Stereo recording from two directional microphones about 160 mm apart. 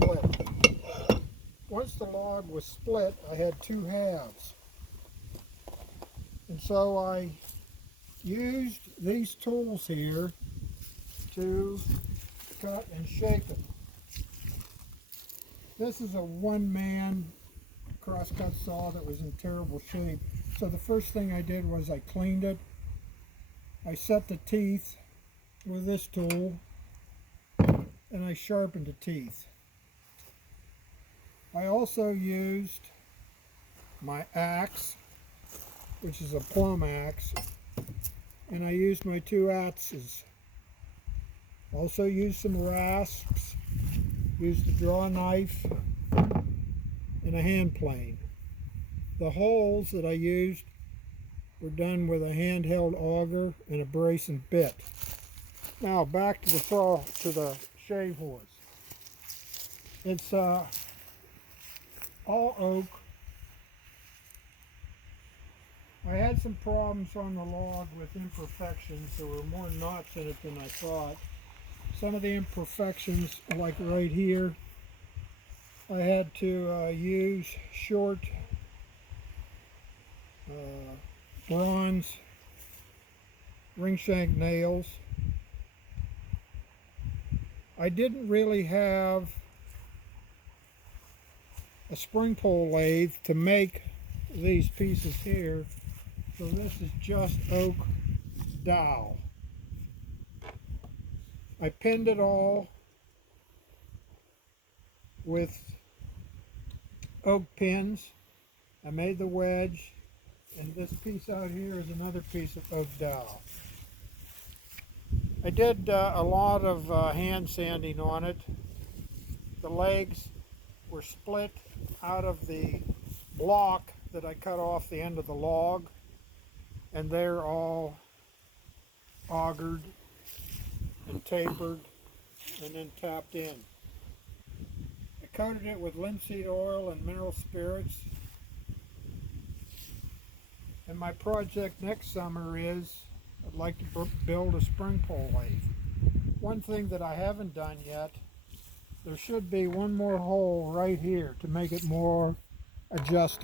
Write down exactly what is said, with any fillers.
split. Once the log was split, I had two halves. And so I used these tools here to cut and shape it. This is a one-man crosscut saw that was in terrible shape. So the first thing I did was I cleaned it. I set the teeth with this tool and I sharpened the teeth. I also used my axe, which is a plumb axe, and I used my two axes. Also used some rasps, used a draw knife, and a hand plane. The holes that I used were done with a handheld auger and a brace and bit. Now back to the saw, to the shave horse. It's uh, all oak. I had some problems on the log with imperfections. There were more knots in it than I thought. Some of the imperfections, like right here, I had to uh, use short uh, bronze ring shank nails. I didn't really have a spring pole lathe to make these pieces here, so this is just oak dowel. I pinned it all with oak pins. I made the wedge, and this piece out here is another piece of oak dowel. I did uh, a lot of uh, hand sanding on it. The legs were split out of the block that I cut off the end of the log, and they're all augered and tapered and then tapped in. I coated it with linseed oil and mineral spirits, and my project next summer is I'd like to build a spring pole lathe. One thing that I haven't done yet, there should be one more hole right here to make it more adjustable.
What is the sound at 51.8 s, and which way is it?
Speech, 50° left (ahead or behind).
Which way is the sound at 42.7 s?
60° left (ahead or behind).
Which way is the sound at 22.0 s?
40° left (ahead or behind).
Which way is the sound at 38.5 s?
50° left (ahead or behind).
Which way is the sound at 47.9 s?
55° left (ahead or behind).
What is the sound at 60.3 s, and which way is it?
Speech, 40° left (ahead or behind).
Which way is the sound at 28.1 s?
35° left (ahead or behind).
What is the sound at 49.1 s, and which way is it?
Speech, 50° left (ahead or behind).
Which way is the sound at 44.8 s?
55° left (ahead or behind).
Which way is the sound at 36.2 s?
40° left (ahead or behind).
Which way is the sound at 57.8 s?
5° right (ahead or behind).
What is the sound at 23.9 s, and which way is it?
Speech, 40° left (ahead or behind).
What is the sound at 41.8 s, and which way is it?
Speech, 45° left (ahead or behind).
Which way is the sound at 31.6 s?
40° left (ahead or behind).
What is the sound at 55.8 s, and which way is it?
Speech, 20° left (ahead or behind).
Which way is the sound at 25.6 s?
40° left (ahead or behind).